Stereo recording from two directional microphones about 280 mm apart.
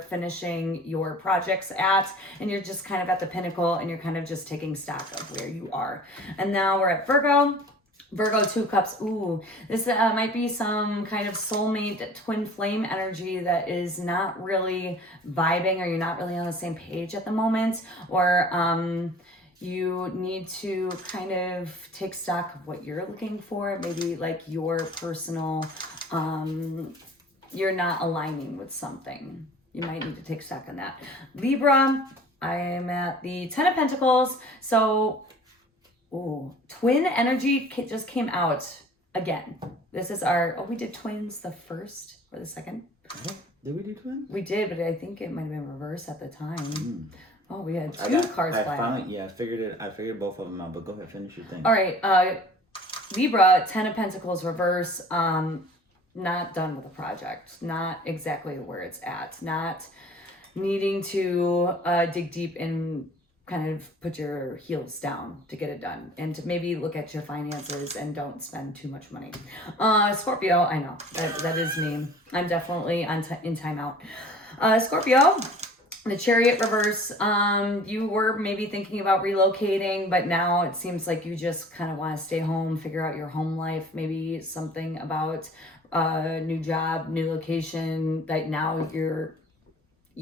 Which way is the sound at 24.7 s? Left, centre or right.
Centre.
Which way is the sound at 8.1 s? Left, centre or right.
Centre.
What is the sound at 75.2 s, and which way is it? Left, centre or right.
Speech, right.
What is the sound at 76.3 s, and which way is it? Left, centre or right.
Speech, centre.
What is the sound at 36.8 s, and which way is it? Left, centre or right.
Speech, centre.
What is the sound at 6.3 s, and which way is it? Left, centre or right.
A woman's voice, centre.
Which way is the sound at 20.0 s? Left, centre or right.
Centre.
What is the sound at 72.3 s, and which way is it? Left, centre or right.
Speech, centre.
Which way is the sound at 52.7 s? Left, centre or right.
Centre.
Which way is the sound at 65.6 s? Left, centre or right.
Centre.